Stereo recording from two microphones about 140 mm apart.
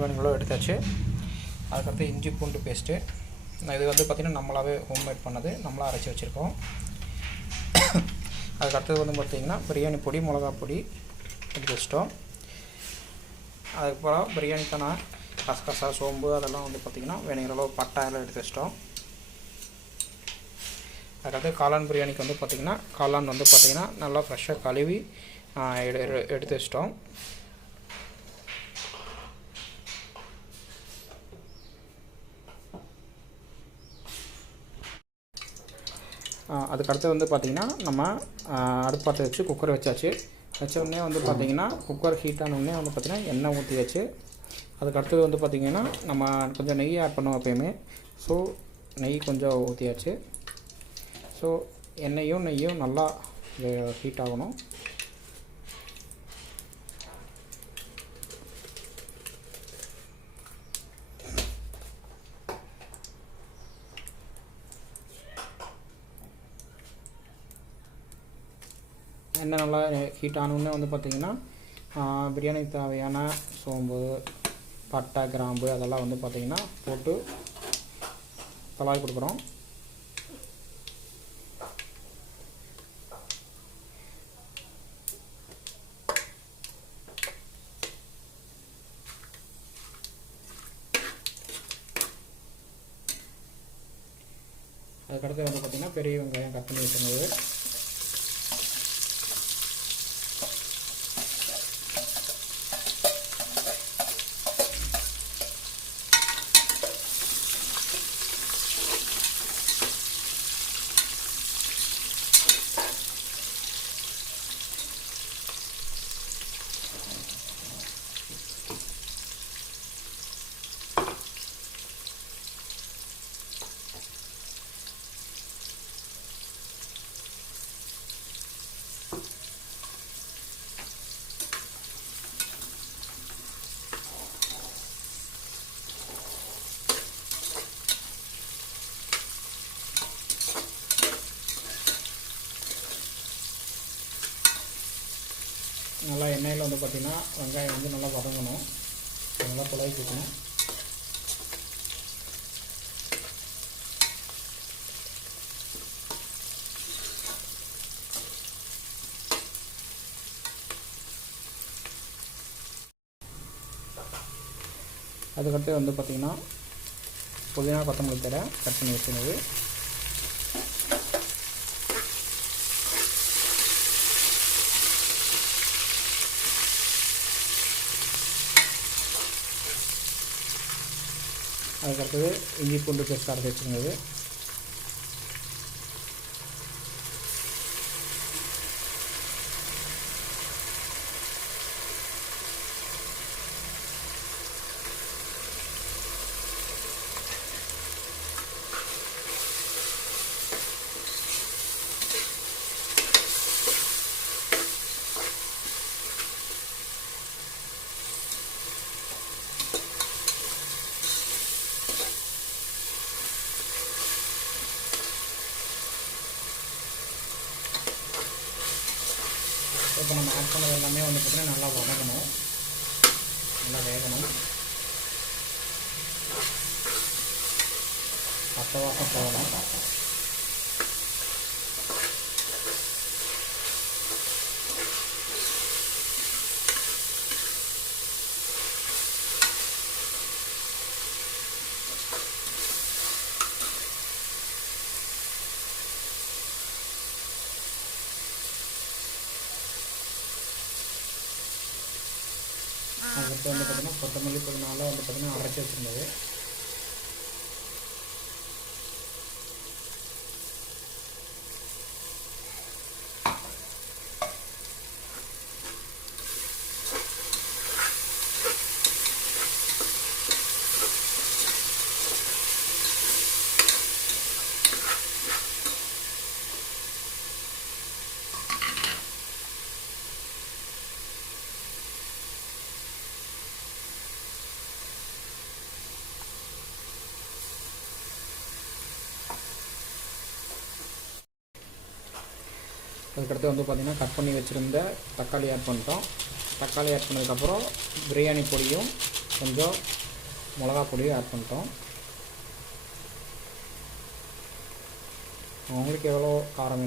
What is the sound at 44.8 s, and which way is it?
Speech, 45° right (ahead or behind).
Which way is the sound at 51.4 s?
35° right (ahead or behind).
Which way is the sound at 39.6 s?
30° right (ahead or behind).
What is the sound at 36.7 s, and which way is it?
Speech, 20° right (ahead or behind).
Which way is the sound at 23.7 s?
10° right (ahead or behind).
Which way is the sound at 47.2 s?
30° right (ahead or behind).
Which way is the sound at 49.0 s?
30° right (ahead or behind).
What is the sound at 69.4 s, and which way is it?
Speech, 40° right (ahead or behind).